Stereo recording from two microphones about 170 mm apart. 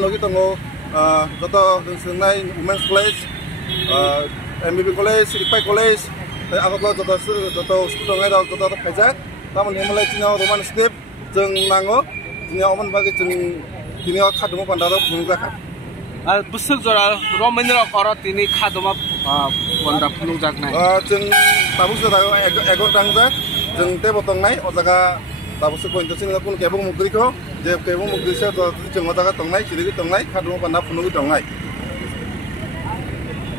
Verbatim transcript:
Lagi tunggu kota senai Women's College, M B B College, Ipai College, aku tahu kota kota sekolah ngai tahu kota pejat, taman yang mulai Cina Roman Step, jeng nango, Cina Oman bagi jeng Cina kadung pandaro penungjakan. Besar jora Roman rok orang ini kadung pandar penungjak nai. Jeng tabu sudah tahu ekor tangga, jeng teh potong nai, otaga tabu suku itu sini pun kebung mukriko. Je kebung mukdisa to jeng otaga tongnai, ciri tongnai, kadung pandar penunggu tongnai.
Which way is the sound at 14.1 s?
30° left (ahead or behind).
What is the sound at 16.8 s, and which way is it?
Speech, 40° left (ahead or behind).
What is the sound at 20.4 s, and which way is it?
Speech, 30° left (ahead or behind).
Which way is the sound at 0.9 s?
40° left (ahead or behind).